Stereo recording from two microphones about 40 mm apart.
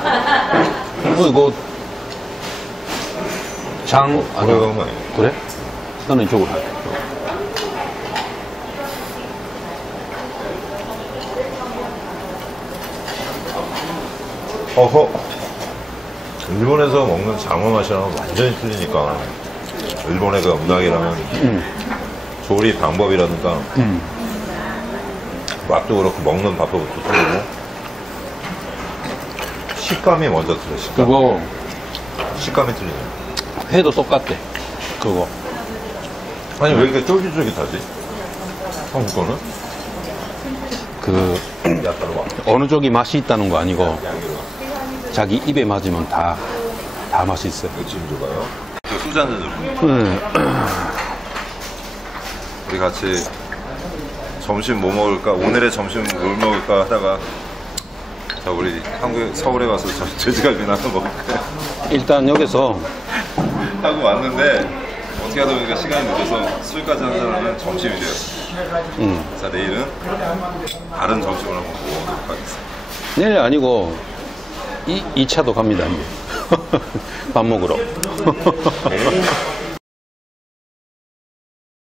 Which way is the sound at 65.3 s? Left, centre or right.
Centre.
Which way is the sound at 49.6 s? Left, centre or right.
Centre.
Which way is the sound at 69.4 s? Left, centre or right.
Centre.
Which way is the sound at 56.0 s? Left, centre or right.
Centre.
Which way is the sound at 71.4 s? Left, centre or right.
Centre.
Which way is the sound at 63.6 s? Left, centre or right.
Centre.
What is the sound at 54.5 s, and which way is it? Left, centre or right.
Speech, centre.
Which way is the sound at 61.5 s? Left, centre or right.
Centre.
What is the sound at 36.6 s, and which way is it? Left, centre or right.
Speech, centre.